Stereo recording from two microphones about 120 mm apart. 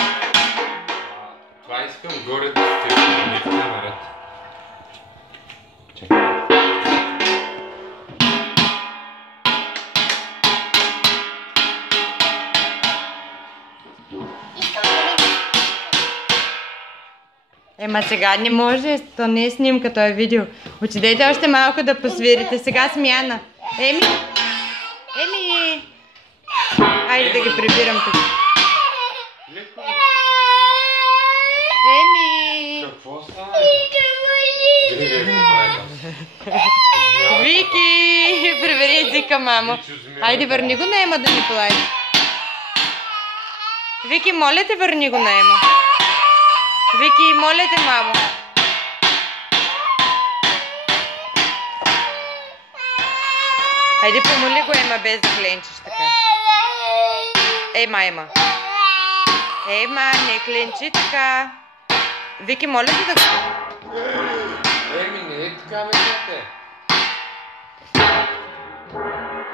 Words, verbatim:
dvajstom gore da ste ne kamerati. Čekaj. Ема сега не може, то не е снимка, то е видео. Отидете още малко да посвирите. Сега смяна. Еми! Еми! Айде да ги прибирам тук. Еми! Какво става? Вики! Прибери езика, мамо. Айде, върни го на Ема да ни плаче. Вики, моля те, върни го на Ема. Вики, моля те, мамо. Айде, помоли го, Ема, без да кленчиш така. Ема, Ема. Ема, не кленчи така. Вики, моля те да... Еми, не е така, ме, те.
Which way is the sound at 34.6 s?
55° right (ahead or behind).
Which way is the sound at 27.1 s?
5° left (ahead or behind).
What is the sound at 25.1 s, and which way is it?
A child's voice, 5° left (ahead or behind).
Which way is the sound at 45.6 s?
15° right (ahead or behind).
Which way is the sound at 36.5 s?
50° right (ahead or behind).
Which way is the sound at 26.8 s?
25° left (ahead or behind).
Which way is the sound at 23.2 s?
5° left (ahead or behind).